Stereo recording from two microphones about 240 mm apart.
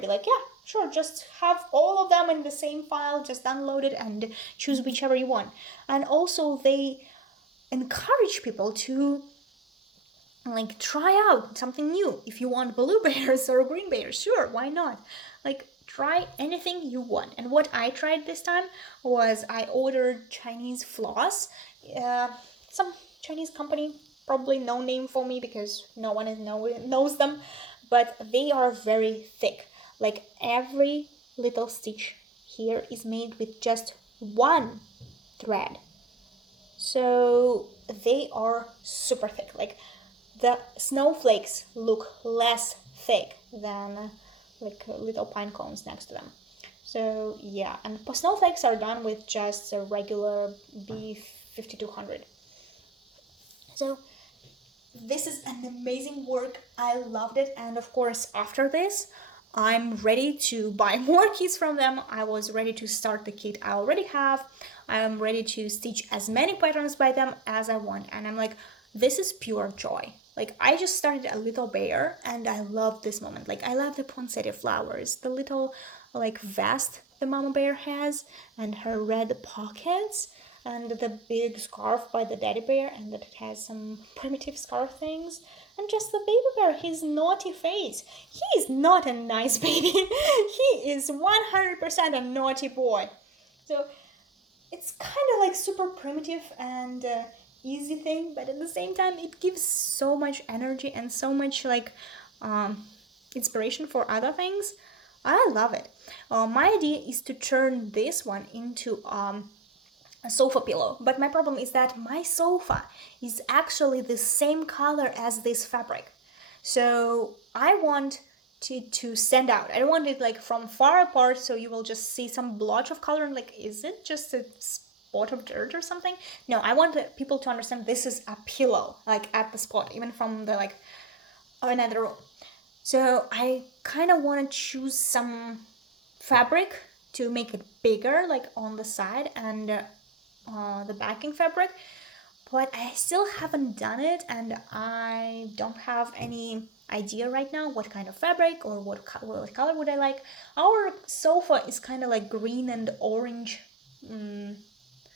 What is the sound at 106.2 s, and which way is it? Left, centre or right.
A woman's voice, right.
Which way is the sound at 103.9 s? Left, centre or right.
Right.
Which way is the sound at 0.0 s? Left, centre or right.
Right.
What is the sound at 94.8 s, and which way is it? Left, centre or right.
A woman's voice, right.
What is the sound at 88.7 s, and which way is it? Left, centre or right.
Speech, right.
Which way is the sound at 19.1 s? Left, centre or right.
Right.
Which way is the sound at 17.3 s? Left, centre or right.
Right.